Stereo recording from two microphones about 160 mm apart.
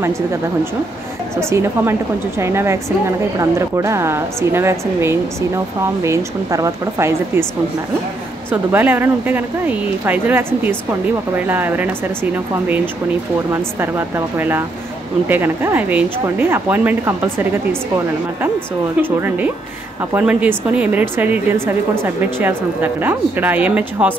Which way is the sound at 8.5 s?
10° right (ahead or behind).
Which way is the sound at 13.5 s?
15° right (ahead or behind).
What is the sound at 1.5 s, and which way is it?
Speech, 15° right (ahead or behind).